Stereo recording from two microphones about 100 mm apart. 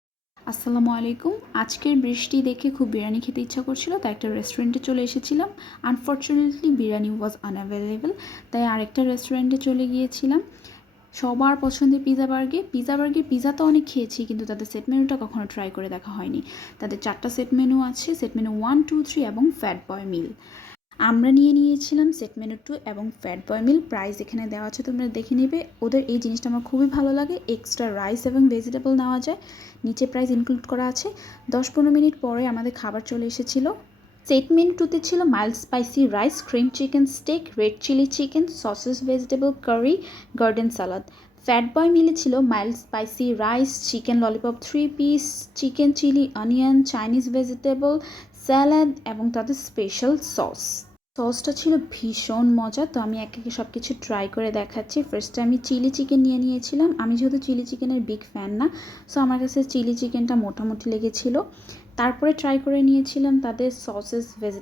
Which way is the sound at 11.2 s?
40° left (ahead or behind).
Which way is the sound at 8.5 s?
45° left (ahead or behind).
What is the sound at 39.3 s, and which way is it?
Speech, 55° left (ahead or behind).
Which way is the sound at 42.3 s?
45° left (ahead or behind).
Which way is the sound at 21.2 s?
70° left (ahead or behind).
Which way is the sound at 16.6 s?
35° left (ahead or behind).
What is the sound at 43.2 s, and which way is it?
A woman's voice, 55° left (ahead or behind).